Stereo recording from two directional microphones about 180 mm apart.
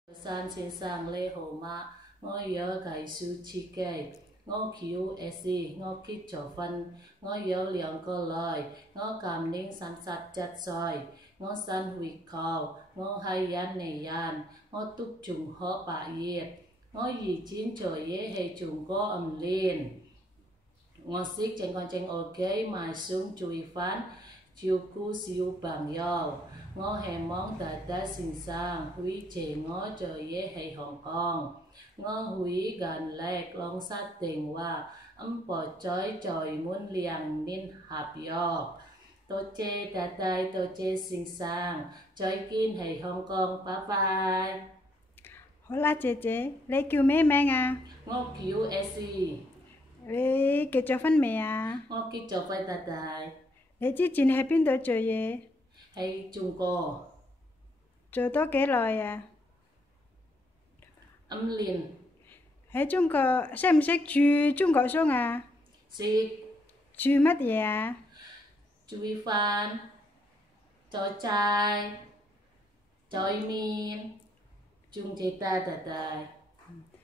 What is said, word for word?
三千三里號碼，我有技術設計，我 Q S， 我結咗婚，我有兩個女，我今年三十七歲，我新會考，我係印尼人，我讀中學畢業，我以前做嘢喺中國五年，我識情況正 OK， 買餸煮飯，照顧小朋友。我希望大大先生會請我做嘢喺香港，我會盡力落實定話，唔博取在滿兩年合約。多謝大大，多謝先生，再見喺香港，拜拜。好啦，姐姐，你叫咩名啊？我 Q S。你結咗婚未啊？我結咗婚，大大。你之前喺邊度做嘢？喺中國。做多幾耐啊？五年。喺中國識唔識煮中國餸啊？識。煮乜嘢啊？煮飯、做菜、做麵、種植大大大。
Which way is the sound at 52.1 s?
20° right (ahead or behind).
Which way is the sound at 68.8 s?
25° right (ahead or behind).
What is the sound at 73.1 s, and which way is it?
A woman's voice, 20° right (ahead or behind).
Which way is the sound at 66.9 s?
10° left (ahead or behind).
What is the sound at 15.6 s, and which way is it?
Speech, 20° right (ahead or behind).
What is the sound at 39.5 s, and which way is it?
A woman's voice, 20° right (ahead or behind).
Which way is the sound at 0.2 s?
25° right (ahead or behind).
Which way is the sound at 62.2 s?
10° left (ahead or behind).